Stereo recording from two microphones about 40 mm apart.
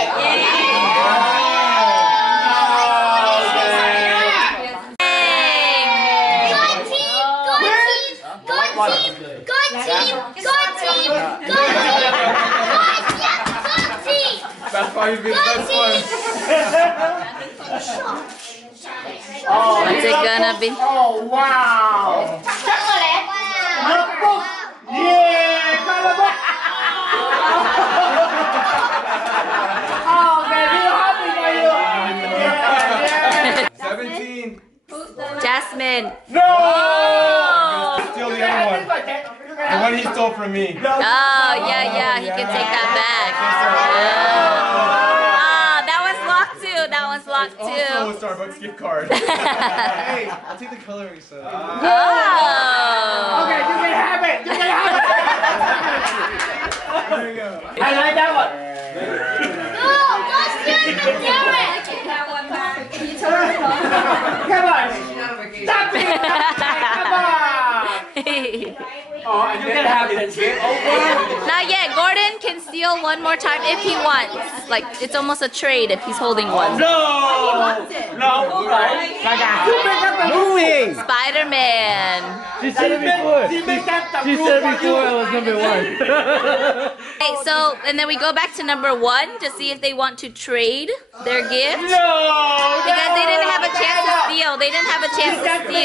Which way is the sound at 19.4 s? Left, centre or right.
Centre.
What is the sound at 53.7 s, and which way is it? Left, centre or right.
Chatter, centre.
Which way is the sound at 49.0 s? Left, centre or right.
Centre.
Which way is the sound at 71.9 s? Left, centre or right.
Centre.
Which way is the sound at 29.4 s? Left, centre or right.
Left.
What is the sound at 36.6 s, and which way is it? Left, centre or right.
Baby cry, centre.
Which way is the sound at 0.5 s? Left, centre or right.
Centre.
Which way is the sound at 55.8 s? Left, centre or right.
Centre.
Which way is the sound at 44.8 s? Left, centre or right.
Centre.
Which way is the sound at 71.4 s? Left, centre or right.
Centre.